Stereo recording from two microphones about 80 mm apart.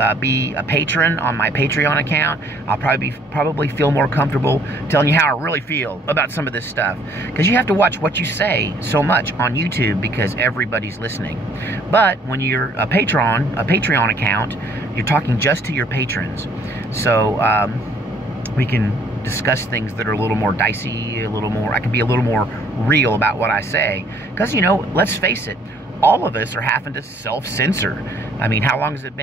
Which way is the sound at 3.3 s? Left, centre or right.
Left.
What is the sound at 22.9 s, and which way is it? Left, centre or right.
Speech, left.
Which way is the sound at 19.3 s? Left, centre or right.
Left.